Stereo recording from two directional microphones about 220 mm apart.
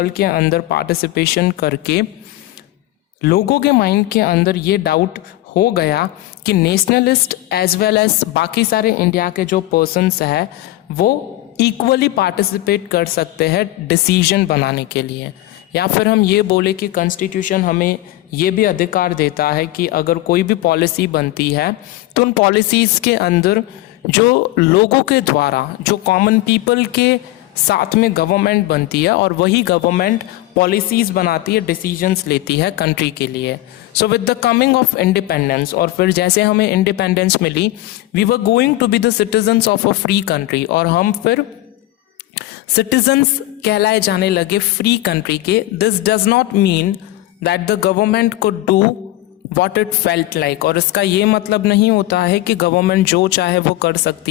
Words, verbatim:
के अंदर पार्टिसिपेशन करके लोगों के माइंड के अंदर ये डाउट हो गया कि नेशनलिस्ट एज वेल एज बाकी सारे इंडिया के जो पर्सन्स है वो इक्वली पार्टिसिपेट कर सकते हैं डिसीजन बनाने के लिए, या फिर हम ये बोले कि कॉन्स्टिट्यूशन हमें ये भी अधिकार देता है कि अगर कोई भी पॉलिसी बनती है तो उन पॉलिसीज़ के अंदर जो लोगों के द्वारा, जो कॉमन पीपल के साथ में गवर्नमेंट बनती है और वही गवर्नमेंट पॉलिसीज़ बनाती है, डिसीजंस लेती है कंट्री के लिए। So with the coming of independence, और फिर जैसे हमें independence milli, we were going to be the citizens of a free country, और हम फिर सिटीजन्स कहलाए जाने लगे फ्री कंट्री के। This does not mean that the government could do what it felt like, और इसका ये मतलब नहीं होता है कि गवर्नमेंट जो चाहे वो कर सकती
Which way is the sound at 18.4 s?
40° left (ahead or behind).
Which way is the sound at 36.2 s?
50° left (ahead or behind).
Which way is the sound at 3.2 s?
45° left (ahead or behind).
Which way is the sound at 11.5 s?
45° left (ahead or behind).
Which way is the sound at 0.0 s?
45° left (ahead or behind).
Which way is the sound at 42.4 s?
50° left (ahead or behind).